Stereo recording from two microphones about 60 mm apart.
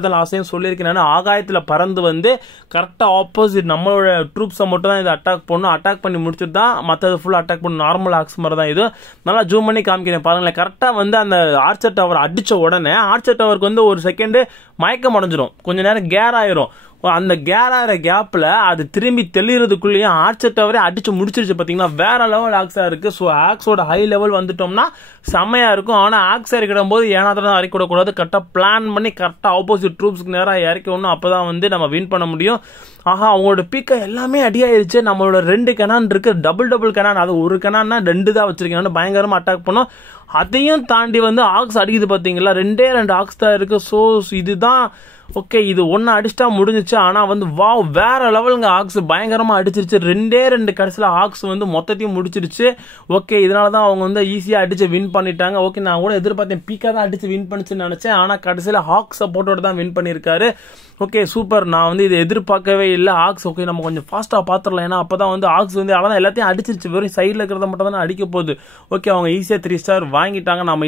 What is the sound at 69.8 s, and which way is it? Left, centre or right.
Speech, left.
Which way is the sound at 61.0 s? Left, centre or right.
Left.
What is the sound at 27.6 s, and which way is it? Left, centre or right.
Speech, centre.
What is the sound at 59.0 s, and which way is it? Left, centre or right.
Speech, left.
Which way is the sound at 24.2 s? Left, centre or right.
Left.